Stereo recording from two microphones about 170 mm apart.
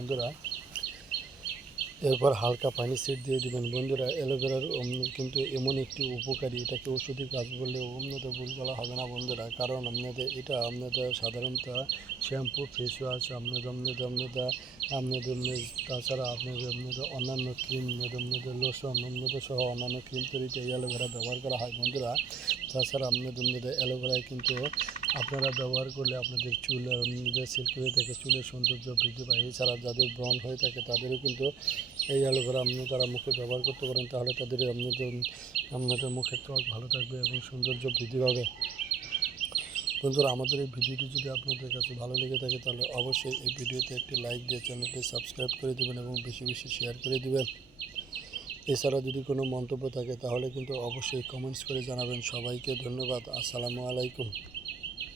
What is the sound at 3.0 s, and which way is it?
Speech, centre (ahead or behind).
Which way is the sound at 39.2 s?
55° left (ahead or behind).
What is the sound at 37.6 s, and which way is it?
Speech, 5° right (ahead or behind).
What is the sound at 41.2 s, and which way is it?
Speech, 20° right (ahead or behind).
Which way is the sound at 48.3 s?
5° right (ahead or behind).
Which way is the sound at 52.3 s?
25° right (ahead or behind).